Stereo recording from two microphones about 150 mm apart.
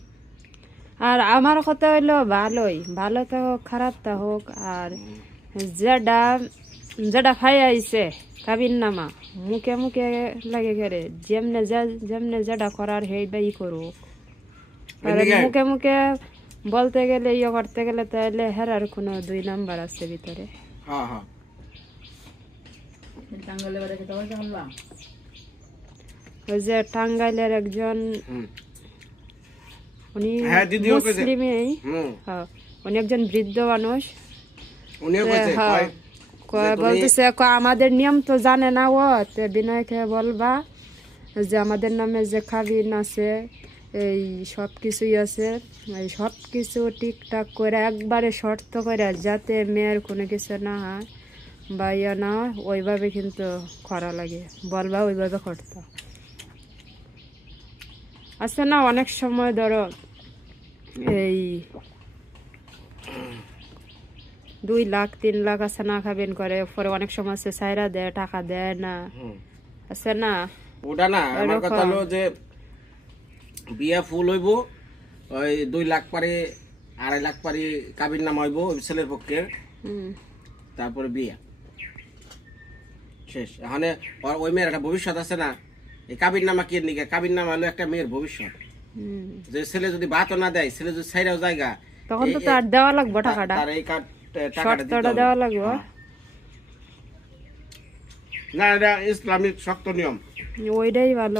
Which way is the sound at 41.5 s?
15° right (ahead or behind).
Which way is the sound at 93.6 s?
Centre (ahead or behind).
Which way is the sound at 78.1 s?
25° left (ahead or behind).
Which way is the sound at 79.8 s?
15° right (ahead or behind).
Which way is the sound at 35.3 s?
15° right (ahead or behind).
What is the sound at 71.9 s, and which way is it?
Speech, centre (ahead or behind).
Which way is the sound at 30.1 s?
10° right (ahead or behind).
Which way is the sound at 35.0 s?
Centre (ahead or behind).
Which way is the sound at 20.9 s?
Centre (ahead or behind).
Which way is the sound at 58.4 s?
10° right (ahead or behind).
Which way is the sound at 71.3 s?
10° right (ahead or behind).